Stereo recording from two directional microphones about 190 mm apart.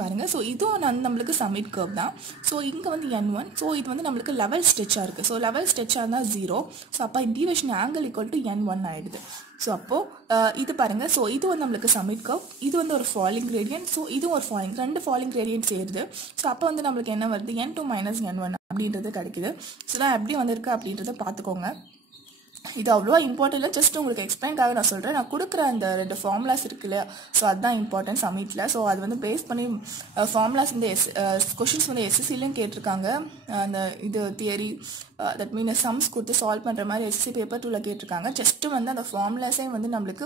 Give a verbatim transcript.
பாருங்க. ஸோ இதுவும் வந்து நம்மளுக்கு சமிட் கர்வ் தான். ஸோ இங்கே வந்து என் ஒன். ஸோ இது வந்து நம்மளுக்கு லெவல் ஸ்ட்ரெச்சாக இருக்குது. ஸோ லெவல் ஸ்ட்ரெச்சாக இருந்தால் ஜீரோ. ஸோ அப்போ deviation angle equal to N one ஆகிடுது. ஸோ அப்போது இது பாருங்கள். ஸோ இது வந்து நம்மளுக்கு சமிட் கர்வ், இது வந்து ஒரு ஃபாலிங் கிரேடியன்ட். ஸோ இதுவும் ஒரு ஃபாலிங், ரெண்டு ஃபாலிங் கிரேடியன்ட் சேருது. ஸோ அப்போ வந்து நம்மளுக்கு என்ன வருது, என் டூ மைனஸ் என் ஒன் அப்படின்றது கிடைக்குது. ஸோ தான் எப்படி வந்திருக்கு அப்படின்றத பார்த்துக்கோங்க. இது அவ்வளோவா இம்பார்ட்டன்ட் இல்லை, ஜஸ்ட் உங்களுக்கு எக்ஸ்பிளைன்காக நான் சொல்கிறேன். நான் கொடுக்குற அந்த ரெண்டு ஃபார்முலாஸ் இருக்குல்ல, ஸோ அதுதான் இம்பார்ட்டன்ட் சமிட்டில். ஸோ அது வந்து பேஸ் பண்ணி ஃபார்முலாஸ் வந்து எஸ் கொஷின்ஸ் வந்து எஸ்எஸ்சிலையும் கேட்டிருக்காங்க. அந்த இது தியரி தட் மீன் சம்ஸ் கொடுத்து சால்வ் பண்ணுற மாதிரி எஸ்எஸ்சி பேப்பர் டூவில் கேட்டிருக்காங்க. ஜஸ்ட்டு வந்து அந்த ஃபார்முலாஸே வந்து நம்மளுக்கு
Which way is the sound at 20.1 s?
25° right (ahead or behind).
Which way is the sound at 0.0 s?
30° right (ahead or behind).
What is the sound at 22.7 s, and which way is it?
A woman's voice, 20° right (ahead or behind).